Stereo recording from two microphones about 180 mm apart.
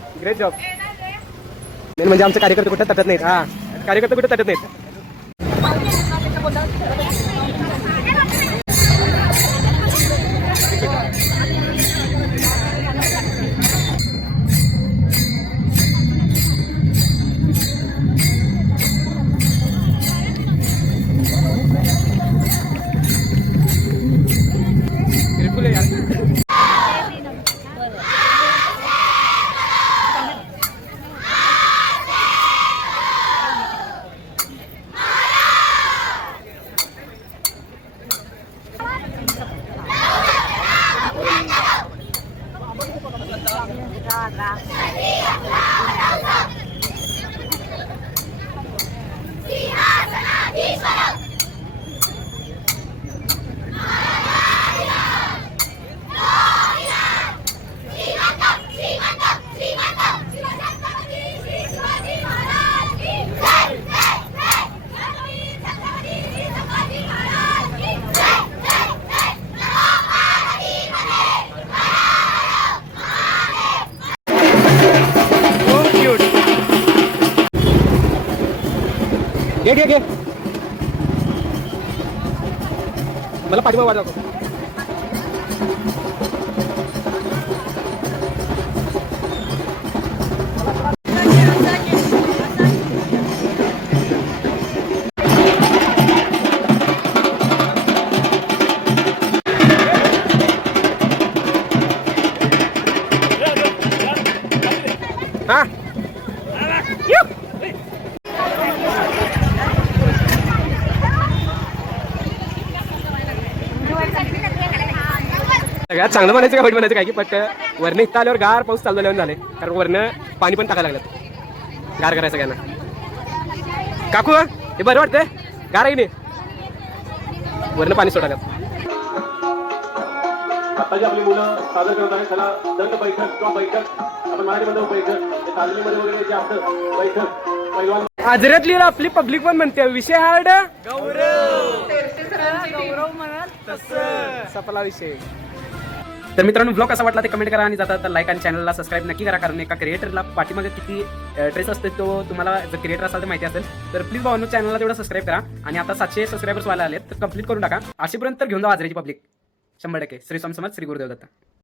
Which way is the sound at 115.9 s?
10° left (ahead or behind).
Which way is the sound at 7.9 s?
55° left (ahead or behind).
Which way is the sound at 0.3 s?
15° left (ahead or behind).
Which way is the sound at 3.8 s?
Centre (ahead or behind).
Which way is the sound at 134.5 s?
25° right (ahead or behind).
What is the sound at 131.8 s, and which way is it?
Speech, 25° right (ahead or behind).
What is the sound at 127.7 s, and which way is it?
Speech, 5° left (ahead or behind).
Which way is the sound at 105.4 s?
10° right (ahead or behind).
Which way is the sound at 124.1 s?
Centre (ahead or behind).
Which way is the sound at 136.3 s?
20° right (ahead or behind).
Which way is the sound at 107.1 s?
10° right (ahead or behind).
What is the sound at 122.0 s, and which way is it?
A man's voice, 10° left (ahead or behind).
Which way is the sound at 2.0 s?
15° left (ahead or behind).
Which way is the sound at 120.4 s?
15° left (ahead or behind).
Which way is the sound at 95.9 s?
40° left (ahead or behind).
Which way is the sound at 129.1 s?
25° right (ahead or behind).